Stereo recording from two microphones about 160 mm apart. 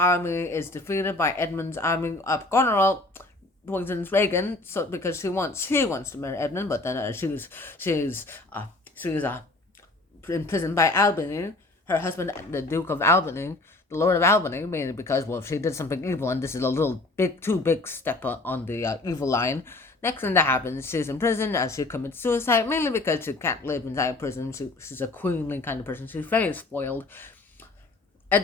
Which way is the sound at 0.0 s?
15° left (ahead or behind).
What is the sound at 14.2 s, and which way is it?
Speech, 15° left (ahead or behind).